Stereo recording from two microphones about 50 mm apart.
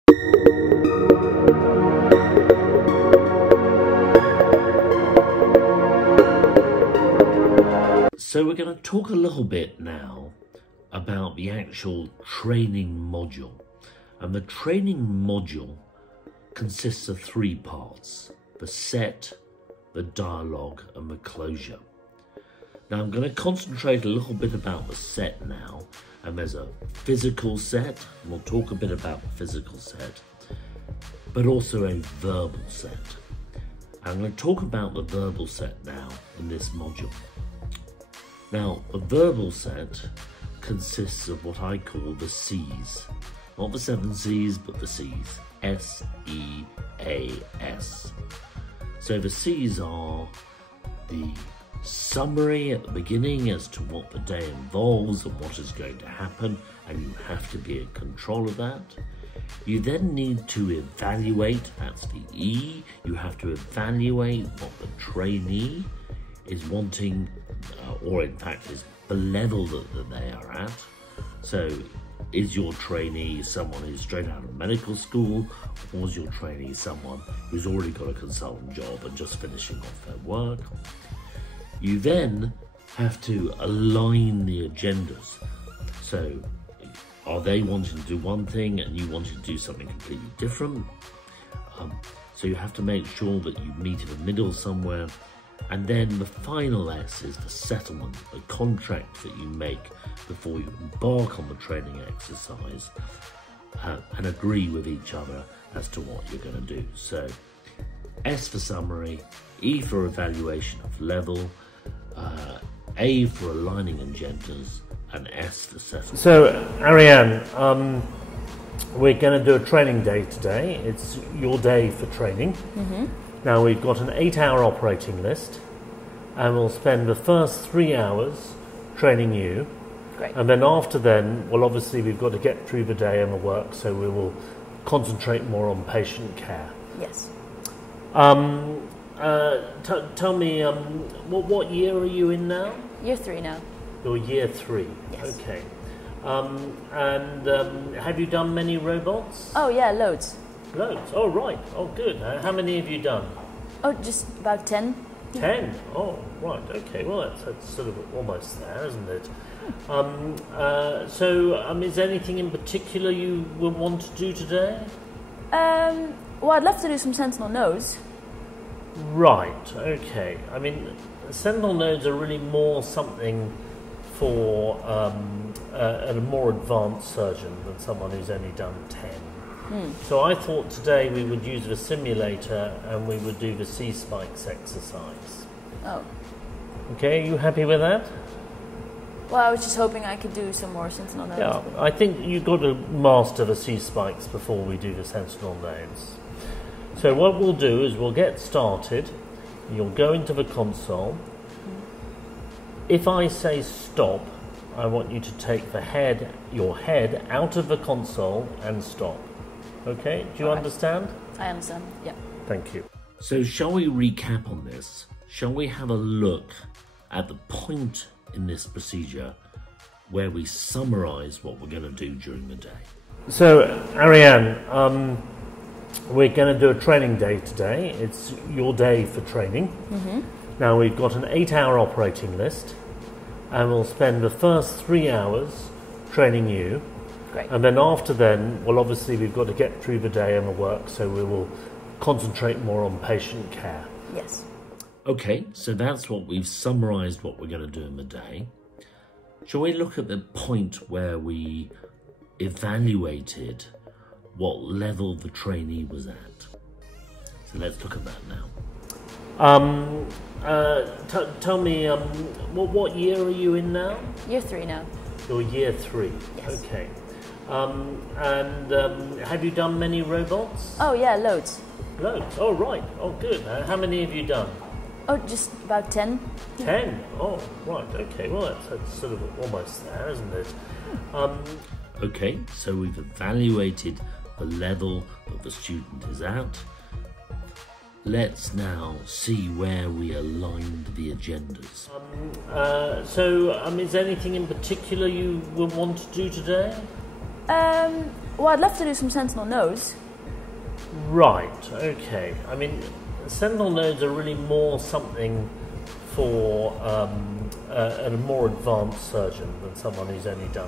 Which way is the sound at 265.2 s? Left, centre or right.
Centre.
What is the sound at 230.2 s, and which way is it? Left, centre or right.
Speech, centre.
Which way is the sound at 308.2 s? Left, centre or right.
Centre.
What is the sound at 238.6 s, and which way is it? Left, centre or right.
Speech, left.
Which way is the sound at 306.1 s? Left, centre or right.
Centre.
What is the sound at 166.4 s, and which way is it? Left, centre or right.
A woman's voice, left.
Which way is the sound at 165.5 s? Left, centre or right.
Left.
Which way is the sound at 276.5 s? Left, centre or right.
Centre.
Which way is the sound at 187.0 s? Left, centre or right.
Centre.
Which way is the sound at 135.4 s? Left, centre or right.
Centre.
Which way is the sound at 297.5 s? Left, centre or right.
Left.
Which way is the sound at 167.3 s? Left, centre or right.
Left.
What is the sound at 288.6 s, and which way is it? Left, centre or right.
Speech, centre.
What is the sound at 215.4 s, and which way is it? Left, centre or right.
Speech, right.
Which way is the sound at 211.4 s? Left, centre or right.
Left.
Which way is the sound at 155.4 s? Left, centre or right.
Centre.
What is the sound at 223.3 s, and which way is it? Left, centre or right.
Speech, left.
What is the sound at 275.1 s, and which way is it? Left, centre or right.
A woman's voice, left.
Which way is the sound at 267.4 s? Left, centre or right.
Centre.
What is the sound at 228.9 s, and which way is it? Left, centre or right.
Speech, centre.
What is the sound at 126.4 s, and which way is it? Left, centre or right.
Speech, centre.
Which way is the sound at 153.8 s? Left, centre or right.
Left.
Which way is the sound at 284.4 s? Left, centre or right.
Centre.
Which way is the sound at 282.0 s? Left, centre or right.
Centre.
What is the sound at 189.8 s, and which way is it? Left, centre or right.
Speech, left.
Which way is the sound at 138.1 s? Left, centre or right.
Centre.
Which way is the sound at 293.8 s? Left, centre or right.
Centre.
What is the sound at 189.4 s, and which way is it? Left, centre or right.
A woman's voice, left.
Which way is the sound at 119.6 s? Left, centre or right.
Left.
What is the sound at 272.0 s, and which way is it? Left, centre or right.
Speech, centre.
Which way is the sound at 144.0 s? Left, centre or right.
Centre.